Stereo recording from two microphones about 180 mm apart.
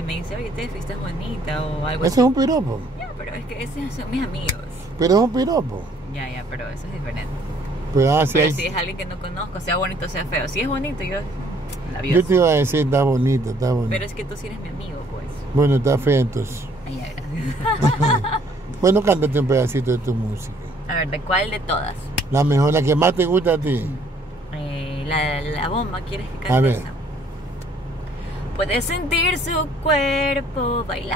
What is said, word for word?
Me dice, oye, Tefi, estás bonita o algo así. Ese es un piropo. Ya, pero es que esos son mis amigos. Pero es un piropo. Ya, ya, pero eso es diferente. Pero, ah, si, pero hay... si es alguien que no conozco, sea bonito o sea feo. Si es bonito, yo... Labioso. Yo te iba a decir, está bonito, está bonito. Pero es que tú sí eres mi amigo, pues. Bueno, está feo entonces. Ay, ya, gracias. Bueno, cántate un pedacito de tu música. A ver, ¿de cuál de todas? La mejor, la que más te gusta a ti. Eh, la, la bomba, ¿quieres que cante? A ver. Esa? Puedes sentir su cuerpo bailar.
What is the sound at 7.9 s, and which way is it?
Speech, 15° right (ahead or behind).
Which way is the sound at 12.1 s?
10° right (ahead or behind).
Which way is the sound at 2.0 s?
20° right (ahead or behind).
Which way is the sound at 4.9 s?
20° right (ahead or behind).